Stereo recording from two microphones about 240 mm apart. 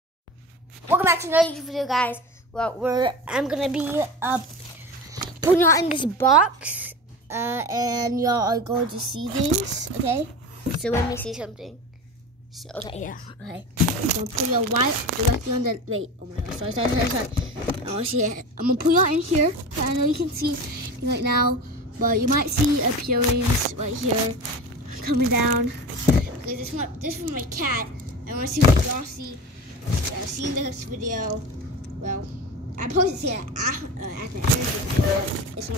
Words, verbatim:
Welcome back to another YouTube video, guys. Well, we're I'm gonna be uh, putting y'all in this box, uh, and y'all are going to see things. Okay, so let me see something. So okay, yeah, okay. So I'm gonna put your wipe directly on the. Wait, oh my god, sorry, sorry, sorry, sorry. I want to see it. I'm gonna put y'all in here. I know you can see it right now, but you might see appearance right here coming down. Because this one, this is my cat. I want to see what y'all see. I've seen this video. Well, I posted it at, uh, at the end of the video. It's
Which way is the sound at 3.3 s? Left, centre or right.
Centre.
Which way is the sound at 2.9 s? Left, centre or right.
Centre.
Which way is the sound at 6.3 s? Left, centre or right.
Centre.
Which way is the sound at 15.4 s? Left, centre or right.
Right.